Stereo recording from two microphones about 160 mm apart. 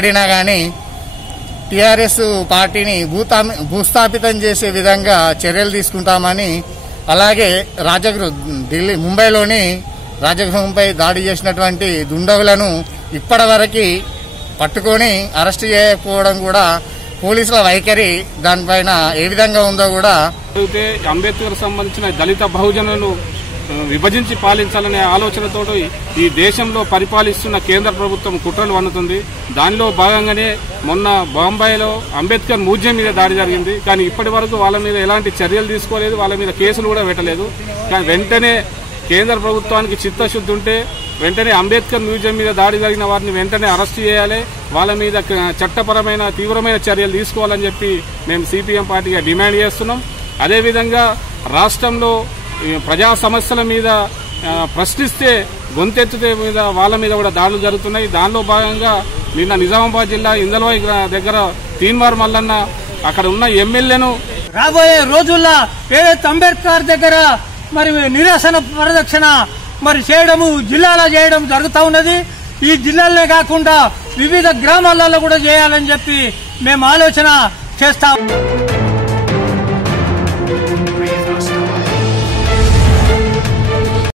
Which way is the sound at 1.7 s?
Centre (ahead or behind).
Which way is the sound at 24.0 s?
25° left (ahead or behind).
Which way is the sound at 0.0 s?
Centre (ahead or behind).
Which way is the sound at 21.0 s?
25° left (ahead or behind).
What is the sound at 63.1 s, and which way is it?
A man's voice, 25° left (ahead or behind).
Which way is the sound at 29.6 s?
25° left (ahead or behind).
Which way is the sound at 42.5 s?
25° left (ahead or behind).